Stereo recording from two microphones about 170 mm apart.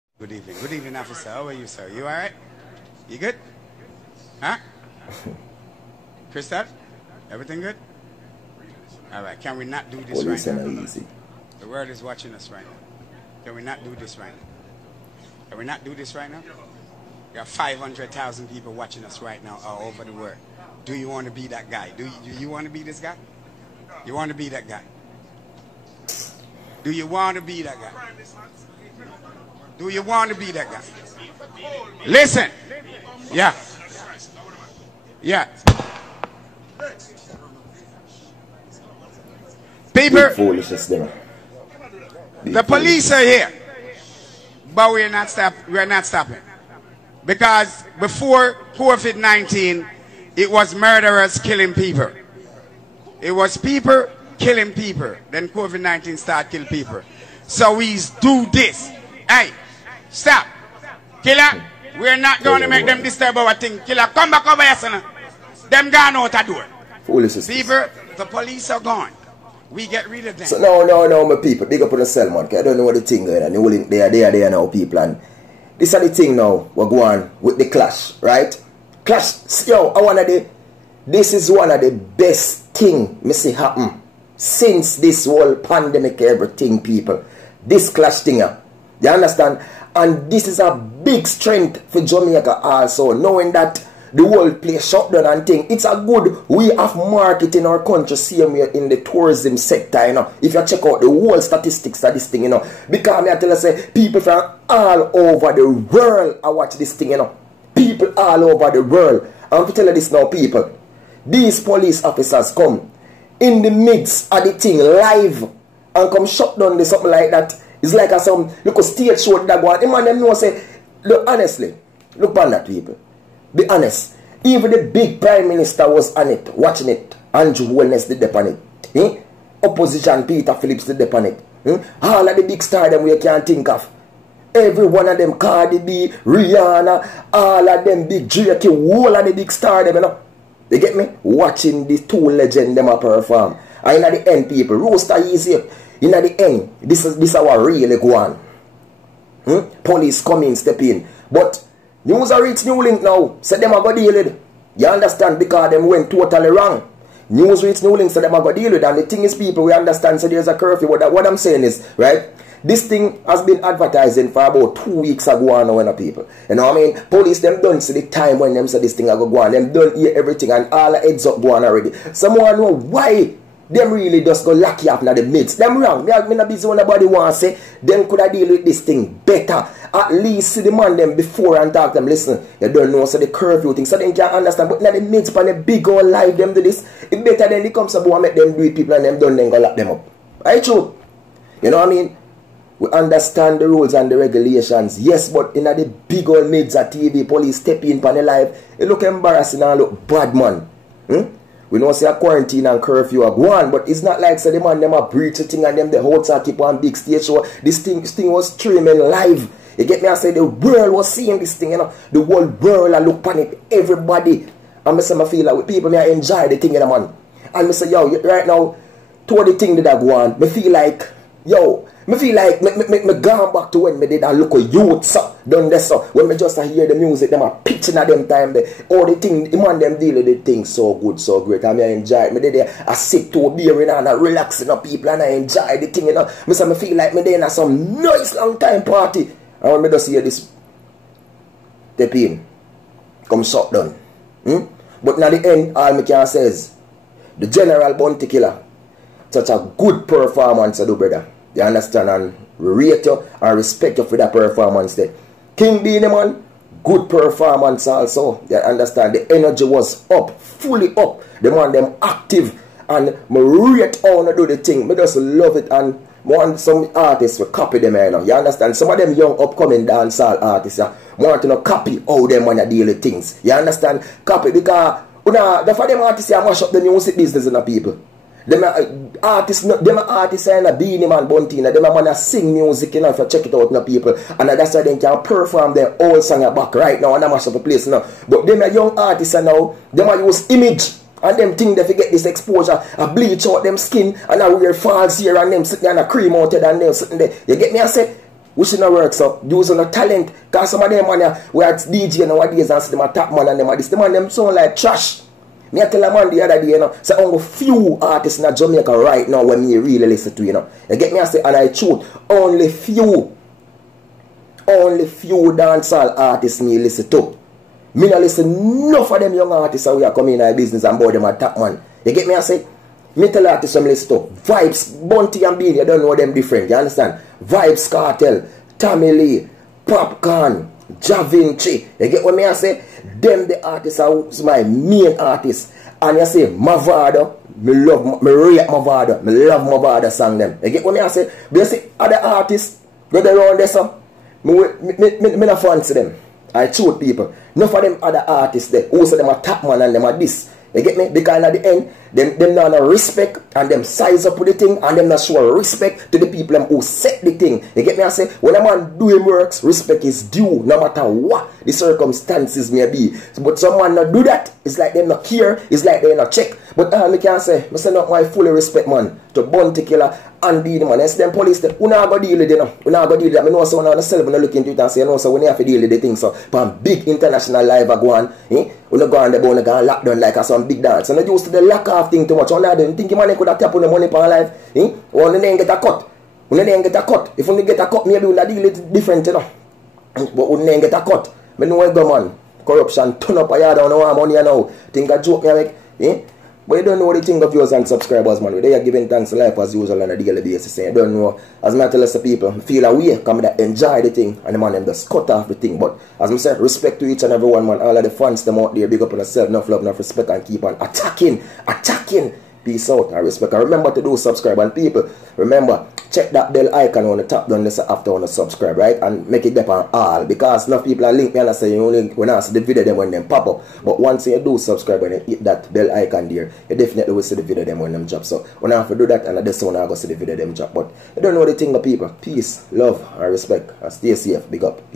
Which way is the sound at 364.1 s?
15° right (ahead or behind).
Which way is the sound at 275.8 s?
15° right (ahead or behind).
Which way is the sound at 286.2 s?
15° right (ahead or behind).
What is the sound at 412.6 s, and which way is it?
Speech, 15° right (ahead or behind).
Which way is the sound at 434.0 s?
15° right (ahead or behind).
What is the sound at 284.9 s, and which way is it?
Music, 20° right (ahead or behind).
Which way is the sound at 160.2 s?
15° right (ahead or behind).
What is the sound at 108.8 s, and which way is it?
Speech, 15° right (ahead or behind).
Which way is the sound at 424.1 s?
5° left (ahead or behind).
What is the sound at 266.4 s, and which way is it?
Speech, 20° right (ahead or behind).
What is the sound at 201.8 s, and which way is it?
Speech, 15° right (ahead or behind).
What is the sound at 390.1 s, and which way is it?
A man's voice, 15° right (ahead or behind).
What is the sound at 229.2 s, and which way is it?
Speech, 20° right (ahead or behind).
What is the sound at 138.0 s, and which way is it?
Speech, 15° right (ahead or behind).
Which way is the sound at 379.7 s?
15° right (ahead or behind).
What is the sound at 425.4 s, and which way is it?
Speech, 20° right (ahead or behind).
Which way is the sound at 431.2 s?
15° right (ahead or behind).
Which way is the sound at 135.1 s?
15° right (ahead or behind).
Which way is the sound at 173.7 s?
20° right (ahead or behind).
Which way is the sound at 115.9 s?
15° right (ahead or behind).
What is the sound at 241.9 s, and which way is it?
Speech, 15° right (ahead or behind).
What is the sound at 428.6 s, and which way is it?
Speech, 20° right (ahead or behind).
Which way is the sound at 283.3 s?
15° right (ahead or behind).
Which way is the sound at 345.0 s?
20° right (ahead or behind).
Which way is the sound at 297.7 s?
15° right (ahead or behind).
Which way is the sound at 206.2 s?
20° right (ahead or behind).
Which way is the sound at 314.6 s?
20° right (ahead or behind).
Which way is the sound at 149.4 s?
15° right (ahead or behind).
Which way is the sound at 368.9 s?
15° right (ahead or behind).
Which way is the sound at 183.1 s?
15° right (ahead or behind).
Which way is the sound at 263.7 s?
15° right (ahead or behind).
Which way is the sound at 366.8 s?
15° right (ahead or behind).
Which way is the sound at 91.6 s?
15° right (ahead or behind).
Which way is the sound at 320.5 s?
15° right (ahead or behind).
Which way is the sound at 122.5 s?
15° right (ahead or behind).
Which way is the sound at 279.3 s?
15° right (ahead or behind).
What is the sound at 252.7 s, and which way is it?
Speech, 10° right (ahead or behind).